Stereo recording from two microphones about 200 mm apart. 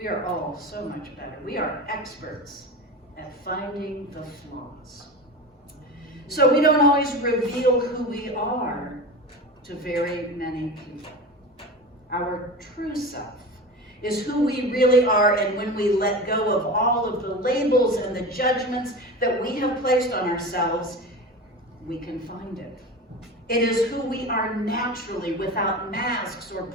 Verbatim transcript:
We are all so much better. We are experts at finding the flaws. So we don't always reveal who we are to very many people. Our true self is who we really are, and when we let go of all of the labels and the judgments that we have placed on ourselves, we can find it. It is who we are naturally, without masks or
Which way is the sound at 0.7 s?
50° left (ahead or behind).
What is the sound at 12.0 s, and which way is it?
A man's voice, 45° left (ahead or behind).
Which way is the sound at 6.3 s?
50° left (ahead or behind).